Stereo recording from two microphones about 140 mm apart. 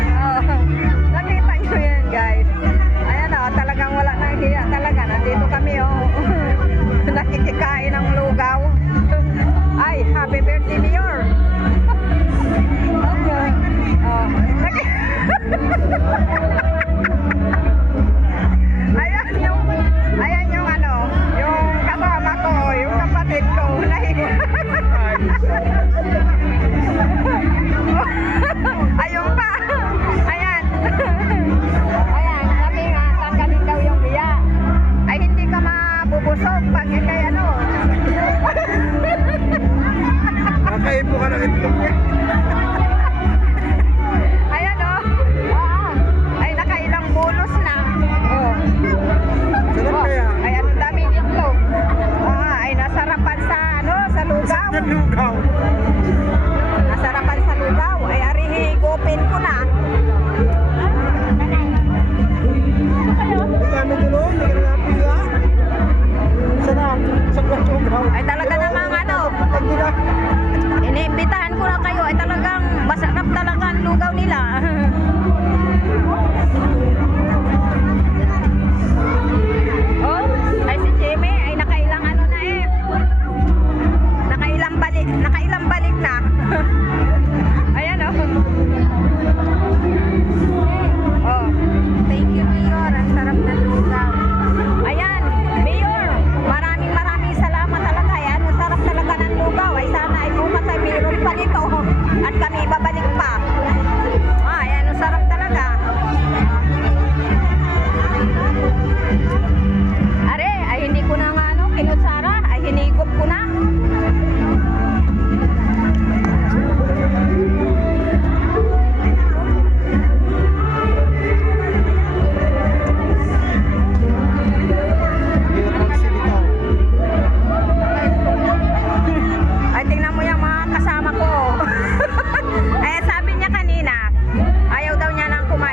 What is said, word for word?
Oh, nakita nyo yan guys. Ayan o, talagang wala nang hiya talaga. Nandito kami o. Oh. Nakikikain ng lugaw. Ay, happy birthday Mayor. Okay. Oh, okay. Ayan yung, ayan yung ano, yung kasama ko, yung kapatid ko. Ayun pa. Ayan. Ayan, sabi nga, tanggalin daw yung hiya. Ay, hindi ka mabubusog pag ikay ano. Nakaipo ka ng itlog. Ayan o. Oo. Ay, nakailang bonus na. Oh. Sarap oh. Kaya? Ay, anong daming itlog. Ah, ay, nasarapan sa ano, sa lugaw. Sa lugaw. Nasarapan sa lugaw. Ay, arihi, gopin ko na. Ano gulo? Naglalapila? Sana, sa lugaw. Ay, talaga namang ano. Iniimbitahan ko na kayo. Ay, talagang masarap talaga ang lugaw nila. Oh, ay si Jimmy ay nakailang ano na eh. Nakailang balik, nakailang balik na. Ayan oh. Oh, thank you Mayor. Ang sarap ng lugaw. Ayan, Mayor. Maraming maraming salamat talaga. Ayan, ang sarap talaga ng lugaw. Ay sana ay bukas ay mayroon pa nito. At kami babalik pa. Ah, ayan, ang sarap talaga. Are, ay hindi ko na nga ano, kinutsara. Ay hinigop ko na. Ay, tingnan mo yung mga kasama ko. Ay, sabi niya kanina, ayaw daw niya ng kumain.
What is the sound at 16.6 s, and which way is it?
Music, 5° left (ahead or behind).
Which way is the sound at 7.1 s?
30° left (ahead or behind).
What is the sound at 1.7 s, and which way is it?
Music, 5° left (ahead or behind).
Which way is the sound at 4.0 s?
5° left (ahead or behind).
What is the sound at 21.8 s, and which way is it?
Music, centre (ahead or behind).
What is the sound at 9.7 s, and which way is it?
Music, 25° left (ahead or behind).